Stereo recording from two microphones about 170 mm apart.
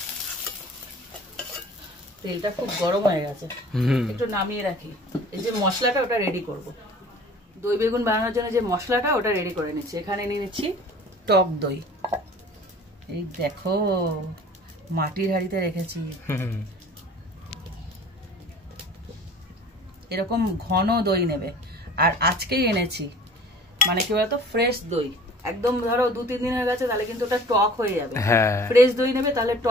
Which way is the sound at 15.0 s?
65° right (ahead or behind).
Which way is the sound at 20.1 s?
70° right (ahead or behind).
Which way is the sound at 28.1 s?
15° left (ahead or behind).